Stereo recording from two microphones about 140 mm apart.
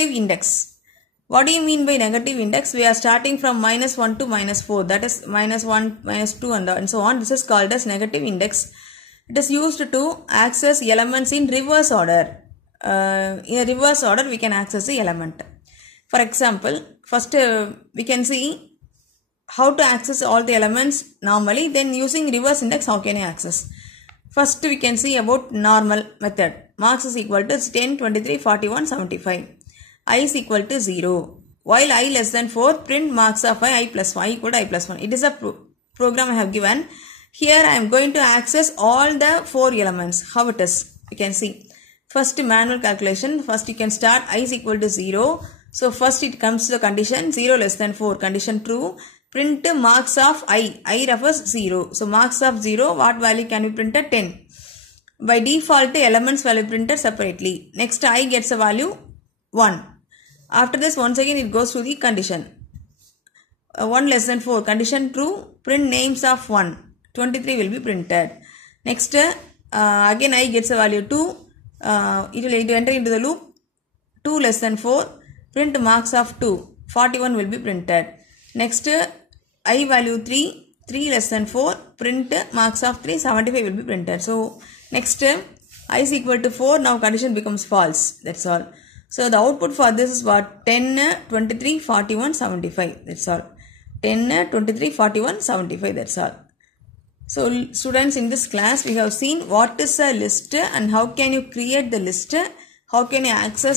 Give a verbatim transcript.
index. What do you mean by negative index? We are starting from minus one to minus four, that is minus one, minus two and, and so on. This is called as negative index. It is used to access elements in reverse order. Uh, in a reverse order we can access the element. For example, first uh, we can see how to access all the elements normally, then using reverse index how can you access. First we can see about normal method. Marks is equal to ten, twenty-three, forty-one, seventy-five. I is equal to zero. While I less than four, print marks of I, I plus one, I equal to I plus one. It is a pro program I have given. Here I am going to access all the four elements. How it is? You can see. First manual calculation. First you can start I is equal to zero. So first it comes to the condition zero less than four. Condition true. Print marks of I. I refers zero. So marks of zero. What value can be printed? ten. By default the elements value printed separately. Next I gets a value one. After this once again it goes to the condition. Uh, one less than four. Condition true. Print names of one. twenty-three will be printed. Next uh, again I gets a value two. Uh, it will enter into the loop. two less than four. Print marks of two. forty-one will be printed. Next uh, I value three. three less than four. Print marks of three. seventy-five will be printed. So next uh, I is equal to four. Now condition becomes false. That's all. So the output for this is what? ten, twenty-three, forty-one, seventy-five. That's all. ten, twenty-three, forty-one, seventy-five. That's all. So students, in this class we have seen what is a list and how can you create the list, how can you access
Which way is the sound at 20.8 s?
45° left (ahead or behind).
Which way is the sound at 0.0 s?
45° left (ahead or behind).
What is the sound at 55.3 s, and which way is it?
A woman's voice, 50° left (ahead or behind).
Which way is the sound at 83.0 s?
50° left (ahead or behind).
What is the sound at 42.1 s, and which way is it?
A woman's voice, 50° left (ahead or behind).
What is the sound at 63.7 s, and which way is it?
Speech, 50° left (ahead or behind).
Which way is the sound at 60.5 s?
50° left (ahead or behind).